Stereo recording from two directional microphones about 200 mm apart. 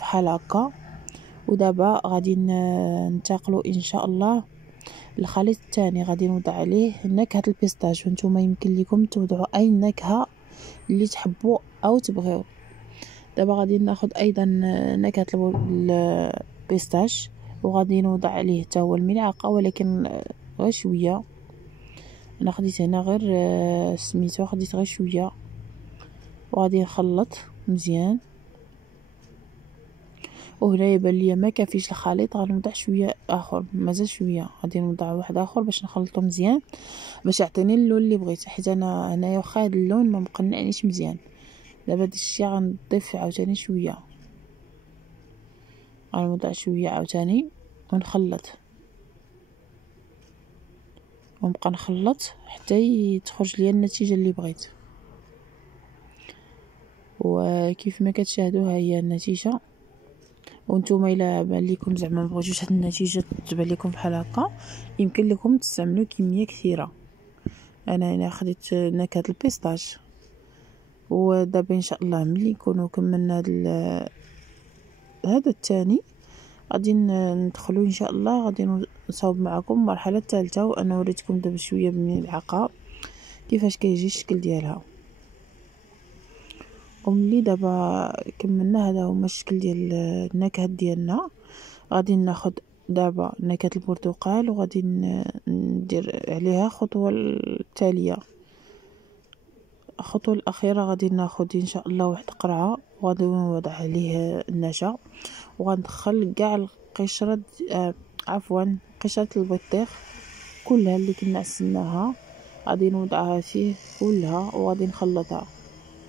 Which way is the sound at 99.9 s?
20° right (ahead or behind).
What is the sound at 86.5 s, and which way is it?
Speech, 15° right (ahead or behind).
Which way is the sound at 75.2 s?
15° right (ahead or behind).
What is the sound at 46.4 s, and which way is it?
Speech, 20° right (ahead or behind).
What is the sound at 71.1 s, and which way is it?
Speech, 15° right (ahead or behind).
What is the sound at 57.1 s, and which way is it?
Speech, 25° right (ahead or behind).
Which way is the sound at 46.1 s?
25° right (ahead or behind).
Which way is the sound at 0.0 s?
20° right (ahead or behind).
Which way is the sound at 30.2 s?
25° right (ahead or behind).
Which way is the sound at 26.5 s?
25° right (ahead or behind).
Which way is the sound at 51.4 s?
25° right (ahead or behind).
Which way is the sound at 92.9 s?
20° right (ahead or behind).